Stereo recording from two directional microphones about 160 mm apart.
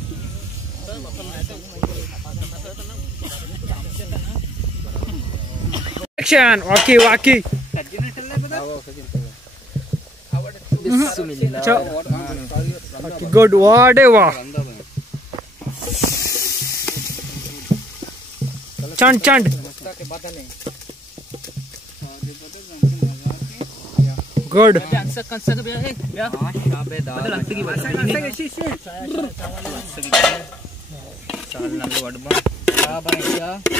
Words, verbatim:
Action, walkie walkie. Okay, good, whatever. Chant, chant. Good.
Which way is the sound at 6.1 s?
5° right (ahead or behind).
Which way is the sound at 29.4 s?
5° left (ahead or behind).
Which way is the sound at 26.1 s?
5° left (ahead or behind).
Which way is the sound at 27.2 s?
10° right (ahead or behind).